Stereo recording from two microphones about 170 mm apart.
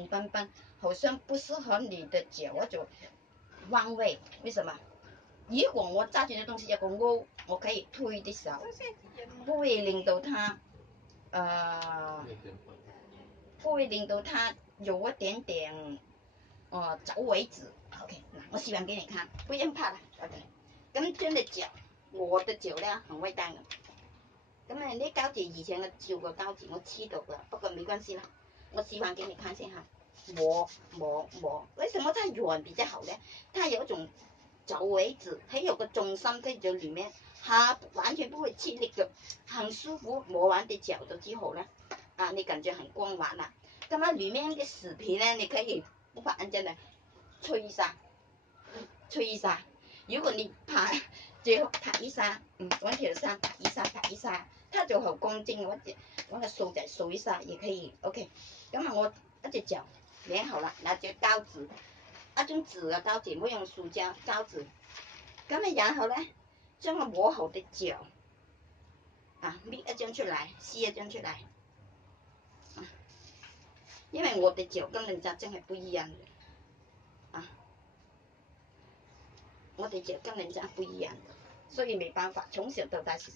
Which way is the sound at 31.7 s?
15° right (ahead or behind).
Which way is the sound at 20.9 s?
15° right (ahead or behind).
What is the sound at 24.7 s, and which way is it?
A woman's voice, 15° right (ahead or behind).